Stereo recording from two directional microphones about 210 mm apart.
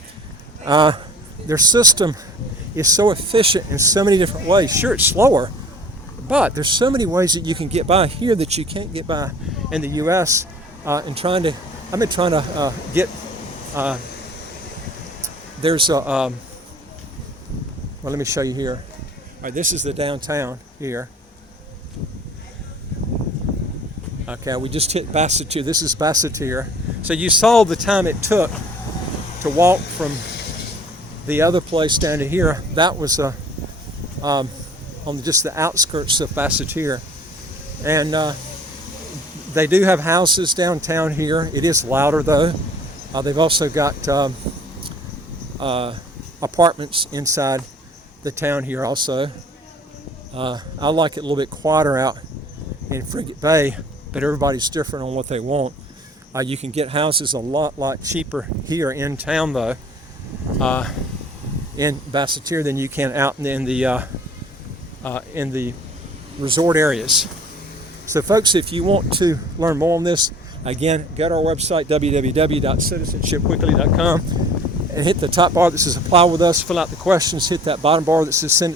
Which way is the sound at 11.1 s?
30° right (ahead or behind).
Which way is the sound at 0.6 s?
20° right (ahead or behind).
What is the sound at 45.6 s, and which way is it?
Speech, 25° right (ahead or behind).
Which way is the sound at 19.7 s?
30° right (ahead or behind).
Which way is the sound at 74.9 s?
25° right (ahead or behind).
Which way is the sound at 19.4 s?
40° right (ahead or behind).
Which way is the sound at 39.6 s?
10° right (ahead or behind).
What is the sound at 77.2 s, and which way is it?
Speech, 20° right (ahead or behind).